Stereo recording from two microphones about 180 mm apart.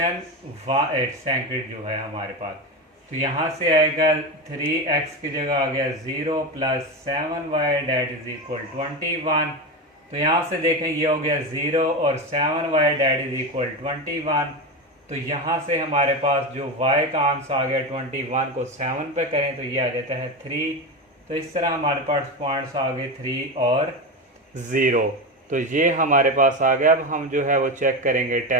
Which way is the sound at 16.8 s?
30° right (ahead or behind).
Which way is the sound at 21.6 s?
30° right (ahead or behind).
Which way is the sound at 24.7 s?
50° right (ahead or behind).